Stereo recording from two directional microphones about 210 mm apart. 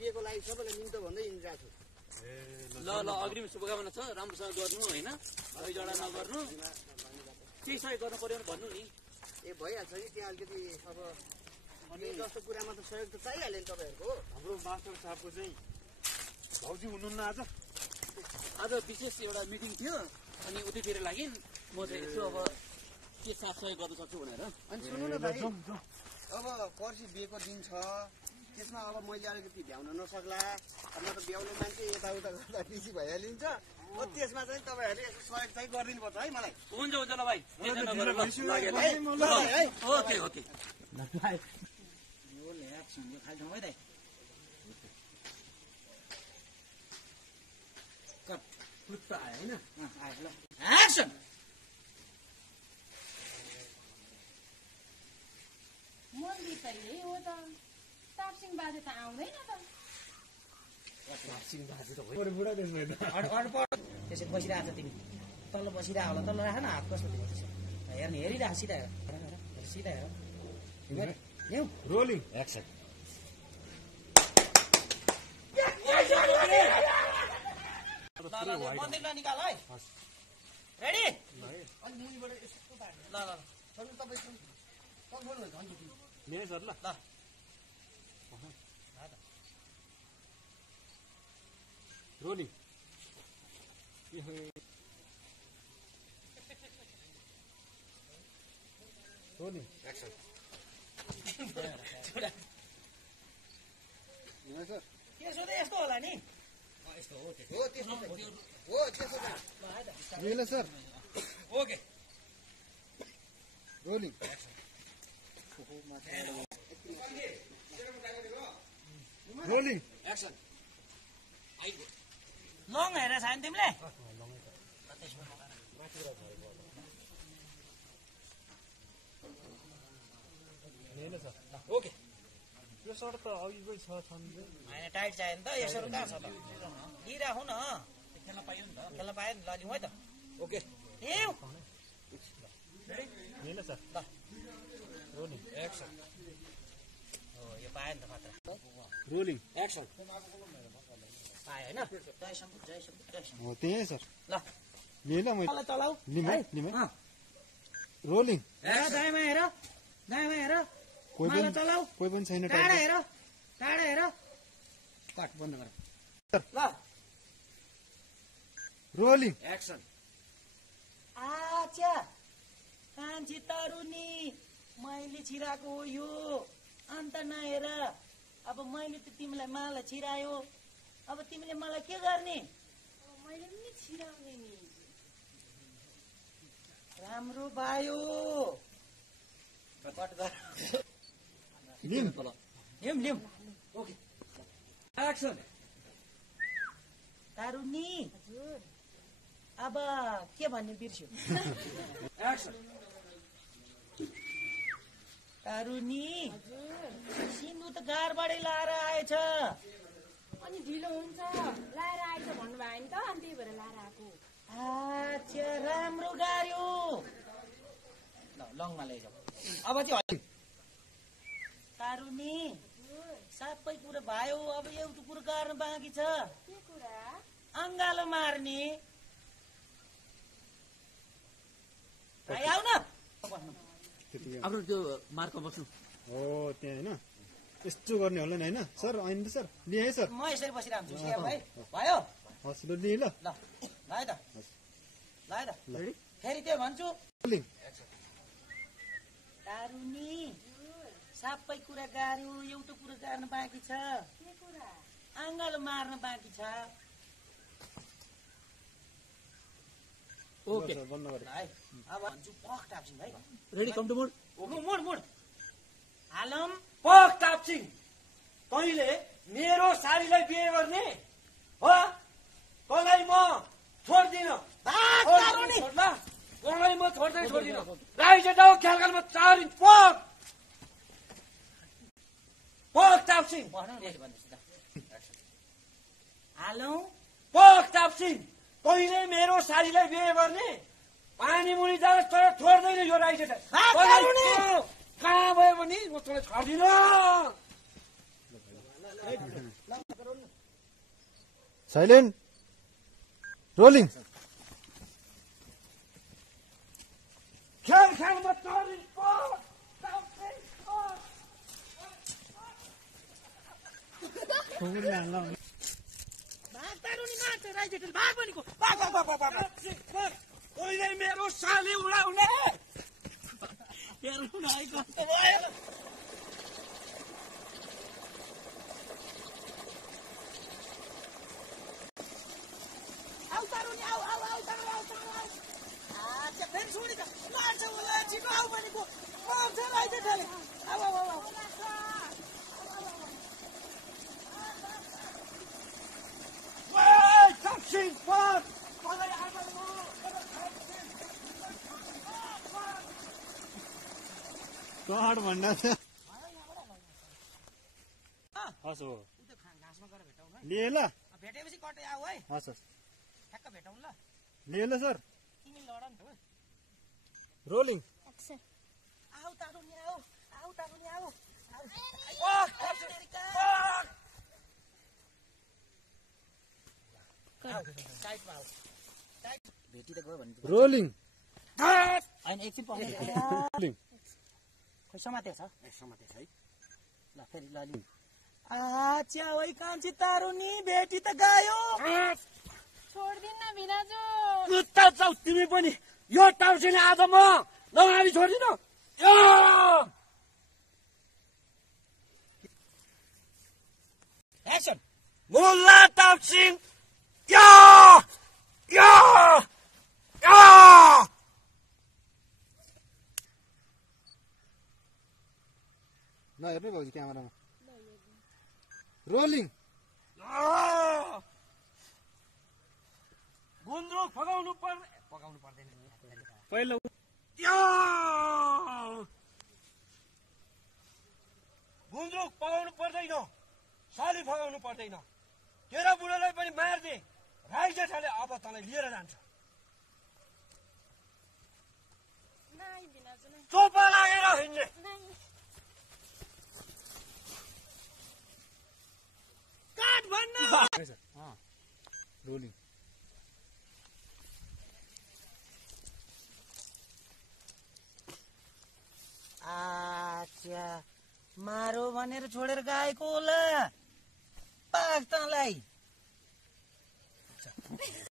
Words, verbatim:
दिएको लागि सबैलाई निम्तो भन्दै हिँडिरहेको छु ल ल अग्रिम शुभकामना छ राम्रोसँग गर्नु हैन अझै जडा नगर्नु के सहयोग गर्नु पर्यो भने भन्नु नि ए भइहाल्छ नि त्यहाँ अलिकति अब अनि जस्तो कुरामा त सहयोग त चाहिहाल्यो नि तपाईहरुको हाम्रो मास्टर साहबको चाहिँ भाउजी हुनुहुन्न आज आज विशेष एउटा मिटिङ थियो अनि उतैतिर लागि म चाहिँ यसो अब के साथ सहयोग गर्न सक्छु भनेर अनि सुन्नु न भाइ अब पर्सि बिहेको दिन छ त्यसमा अब मैले अलिकति भ्याउन नसक्ला म त भ्याउने मान्छे यताउता गर्दा बिजी भइहालिन्छ हो त्यसमा चाहिँ तपाईहरुले यसो सहयोग चाहिँ गरिदिनु पर्छ है मलाई हुन्छ हुन्छ ल भाइ ओके ओके यो ल्याक सँग खाली ठाउँ है दाइ कट फुट आयो हैन आयो ल एक्सन मन्दी त यही हो त तापसिंह बाजे त आउँदैन त तापसिंह बाजे त होइन बुढा देशमै त त्यसै बसिरहेछ तिमी तल्ल बसिरह होला तल्ल राख न हात कस्तो देख्छ हेर नि हेरिरह सिधा हेर सिधा हेर न्यू रोलिङ एक्सन मन्दिरलाई निकाल है रेडी अनि मुनिबाट यस्तो पार्छ ल ल सबै तपाई कल बोल्नु भन्छ नि मेरे सर ल ल रोलिङ रोलिङ एक्सन त्यसो त यस्तो होला नि यस्तो हो त्यसो हो त्यसो हो त्यसो त ल है त sir okay rolling action rolling action iGo long हेरे छैन तिमीले ओके यो सर्ट त अघिकै छ छन् हैन टाइट चाहियो नि त यसरी कहाँ छ त लिइराखौ न खेल्न पाइयो नि त खेल्न पायो नि ल लिउँ है त ओके ए रेडी सर ल रोलिङ एक्सन हो यो पायो नि त मात्र रोलिङ एक्सन पायो हैन जय शम्भु जय शम्भु जय शम्भु हो त्यही सर ल लिएन मैले ल चलाऊ निमै निमै रोलिङ हेर दाइमा हेर दाइमा हेर कोही पनि चलाऊ कोही पनि छैन टाढा हेर टाढा हेर काट बन्द गर ल रोलिङ एक्सन आचा कान्छी तरुनी मैले छिराको यो अन्त नहेर अब मैले त तिमीलाई माला छिरायो अब तिमीले मलाई के गर्ने मैले पनि छिराउने नि राम्रो भयो कट गर lim lim lim okay action तारुनी हजुर अब के भन्ने बिर्स्यो एक्सन तारुनी हजुर सिन्धु त गारबाडै लाएर आएछ अनि ढिलो हुन्छ लाएर आएछ भन्नु भयो नि त अनि त्यही भएर लाएर आएको अच्छा राम्रो गार्यो ल लङमा लैजाऊ अब चाहिँ तारुनी सबै कुरा भयो अब एउटा कुरा गर्न बाँकी छ के कुरा अंगालो मार्ने आउ न अब त्यो मार्क बस्नु हो त्यहाँ हैन यस्तो गर्ने होला नि हैन सर हैन सर लिए सर म यसरी बसिराम छु भाइ भयो हस् ल लिए ल ल है त ल रेडी फेरि त्यो भन्छु दारुनी सबै कुरा गाह्रो एउटा कुरा गर्न बाँकी छ के कुरा आंगल मार्न बाँकी छ ओके बन्द गरे है अब भन्छु पक टाप्सिङ है ready come to mode okay मोड मोड आलम पक टाप्सिङ तैले मेरो सालीलाई बिहे गर्ने हो तँलाई म छोड्दिन दारुनी ल तँलाई म छोड्दै छोड्दिन राइट जाऊ ख्यालगालमा चार इंच पक पक टाप्सिङ हेलो पक टाप्सिङ तैले मेरो सालीलाई बिहे गर्ने पानी मुनि जान तर छोड्दैन यो राइट कहाँ भयो भने म तँलाई छोड्दिन साइलेन्ट रोलिङ ख्याल ख्यालमा चार इंच पक टाप्सिङ ओइले मेरो साली उडाउने हेर्नु नाइ कस्तो भयो आउ तारुनी आउ आउ आउ तारुनी आउ तारुनी आ चाहिँ फेरि छोडी त मार्छ होला छिटो आउ भनेको आउँछ राइट थाले आउ आउ आउ Tapsing Park! Palay amal mo! God भन्दा छ हस् हो उता घाँसमा गएर भेटौँ है ले ल भेटेपछि कतै आऊ है हस् हस् ठ्याक्क भेटौँ ल ले ल सर तिमी लड नि त रोलिङ एक्सन आऊ तारुनी आऊ आऊ तारुनी आऊ भेटी त गयो भने रोलिङ हैन एकछिन पर्छ रोलिङ खै समाते छ ए समाते छ है ल फेरि ल लिङ आ च्या ओइ कान्छी तारुनी भेटी त गयो छोड्दिन न भिराजु कुत्ता जाऊ तिमी पनि यो टाउसिने आज म नगाडी छोड्दिन यो एक्सन मुल्ला टाउसिङ या या या न हेर्नु भौजी क्यामेरामा रोलिङ गुन्द्रुक फगाउनु पर्ने पकाउनु पर्दैन पहिलो या गुन्द्रुक पकाउनु पर्दैन साली फगाउनु पर्दैन तेरा बुढालाई पनि मार्दे राई जेठाले अब तँलाई लिएर जान्छ चोपा लागेर हिँड्ने काट भन्न रोलिङ आच्छा मारो भनेर छोडेर गएको होला पाक्तालाई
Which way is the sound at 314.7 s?
50° right (ahead or behind).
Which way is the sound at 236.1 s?
40° left (ahead or behind).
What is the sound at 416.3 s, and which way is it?
Speech, 55° left (ahead or behind).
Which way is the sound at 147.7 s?
Centre (ahead or behind).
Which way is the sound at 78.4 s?
25° right (ahead or behind).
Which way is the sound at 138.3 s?
15° right (ahead or behind).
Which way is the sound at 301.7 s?
40° right (ahead or behind).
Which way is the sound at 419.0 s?
50° left (ahead or behind).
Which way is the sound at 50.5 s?
50° left (ahead or behind).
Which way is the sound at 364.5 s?
45° right (ahead or behind).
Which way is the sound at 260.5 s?
15° left (ahead or behind).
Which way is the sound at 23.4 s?
25° right (ahead or behind).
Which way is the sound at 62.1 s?
40° left (ahead or behind).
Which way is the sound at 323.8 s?
30° right (ahead or behind).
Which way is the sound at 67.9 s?
40° left (ahead or behind).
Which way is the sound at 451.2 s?
5° left (ahead or behind).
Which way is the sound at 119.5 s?
45° right (ahead or behind).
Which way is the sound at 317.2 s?
5° right (ahead or behind).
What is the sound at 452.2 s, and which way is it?
Speech, 50° left (ahead or behind).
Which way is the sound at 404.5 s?
35° right (ahead or behind).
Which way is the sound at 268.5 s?
5° left (ahead or behind).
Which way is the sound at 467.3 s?
40° left (ahead or behind).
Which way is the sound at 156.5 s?
45° left (ahead or behind).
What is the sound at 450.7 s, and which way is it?
Quack, 5° left (ahead or behind).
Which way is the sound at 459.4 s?
Centre (ahead or behind).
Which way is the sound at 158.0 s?
35° left (ahead or behind).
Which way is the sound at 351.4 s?
15° left (ahead or behind).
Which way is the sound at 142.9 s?
15° right (ahead or behind).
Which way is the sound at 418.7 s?
45° left (ahead or behind).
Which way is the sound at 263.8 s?
20° left (ahead or behind).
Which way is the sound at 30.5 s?
10° left (ahead or behind).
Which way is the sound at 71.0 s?
35° left (ahead or behind).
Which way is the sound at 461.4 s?
Centre (ahead or behind).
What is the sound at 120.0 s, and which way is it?
Speech, 30° right (ahead or behind).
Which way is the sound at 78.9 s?
Centre (ahead or behind).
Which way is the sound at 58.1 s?
5° right (ahead or behind).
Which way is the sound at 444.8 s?
10° right (ahead or behind).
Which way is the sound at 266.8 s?
10° left (ahead or behind).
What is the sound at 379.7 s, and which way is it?
Speech, 15° left (ahead or behind).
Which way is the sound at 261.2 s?
5° left (ahead or behind).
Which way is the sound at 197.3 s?
Centre (ahead or behind).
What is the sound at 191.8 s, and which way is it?
A man's voice, 40° right (ahead or behind).